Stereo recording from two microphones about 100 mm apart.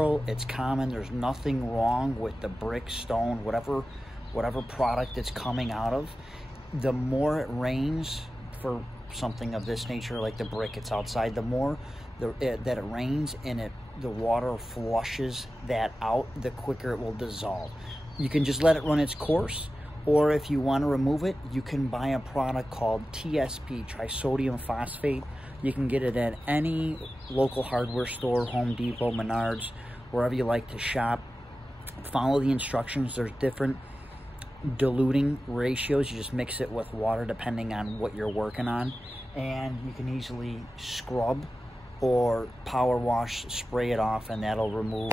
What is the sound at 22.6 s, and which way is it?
Speech, 5° right (ahead or behind).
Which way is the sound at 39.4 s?
Centre (ahead or behind).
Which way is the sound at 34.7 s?
15° right (ahead or behind).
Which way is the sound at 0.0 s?
10° right (ahead or behind).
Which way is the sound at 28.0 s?
15° right (ahead or behind).